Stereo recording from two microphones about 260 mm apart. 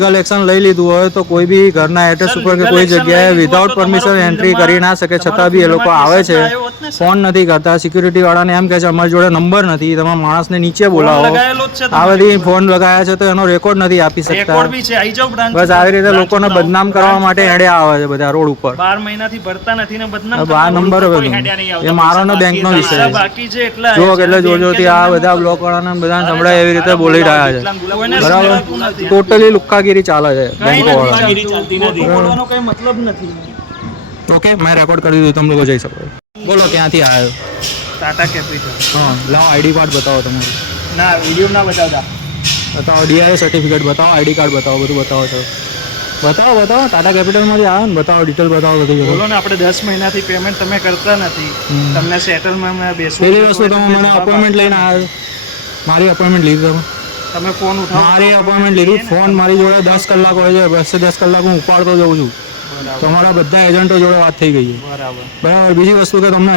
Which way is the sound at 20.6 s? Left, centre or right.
Centre.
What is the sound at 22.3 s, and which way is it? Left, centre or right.
Speech, centre.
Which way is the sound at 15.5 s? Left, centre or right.
Centre.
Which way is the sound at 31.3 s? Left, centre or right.
Left.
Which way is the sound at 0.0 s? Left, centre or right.
Centre.